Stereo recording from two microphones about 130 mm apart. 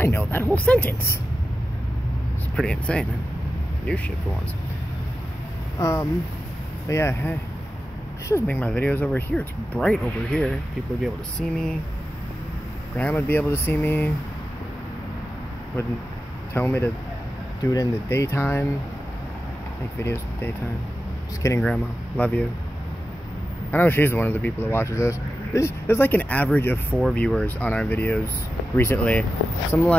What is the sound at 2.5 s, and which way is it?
Speech, 5° left (ahead or behind).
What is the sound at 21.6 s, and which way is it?
Speech, 10° left (ahead or behind).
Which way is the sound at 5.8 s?
20° left (ahead or behind).